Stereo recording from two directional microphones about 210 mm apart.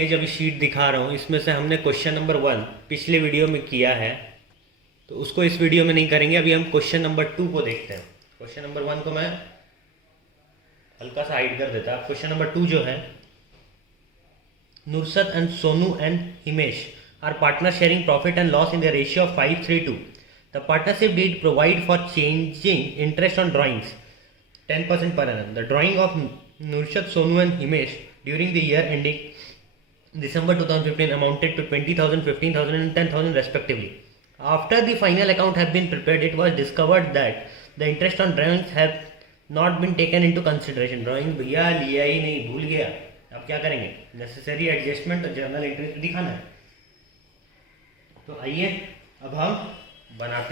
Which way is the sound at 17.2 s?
60° right (ahead or behind).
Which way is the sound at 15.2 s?
55° right (ahead or behind).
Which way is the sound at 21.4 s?
60° right (ahead or behind).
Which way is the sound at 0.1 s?
55° right (ahead or behind).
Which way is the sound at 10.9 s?
40° right (ahead or behind).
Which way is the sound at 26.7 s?
55° right (ahead or behind).